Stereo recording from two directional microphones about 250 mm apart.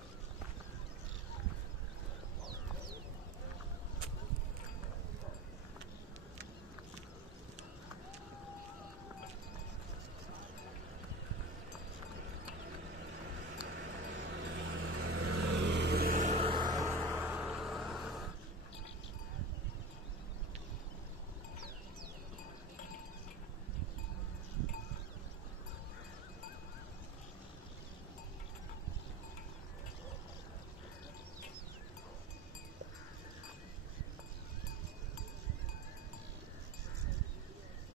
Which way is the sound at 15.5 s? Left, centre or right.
Right.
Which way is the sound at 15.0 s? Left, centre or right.
Right.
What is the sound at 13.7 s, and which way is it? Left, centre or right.
Vehicle, right.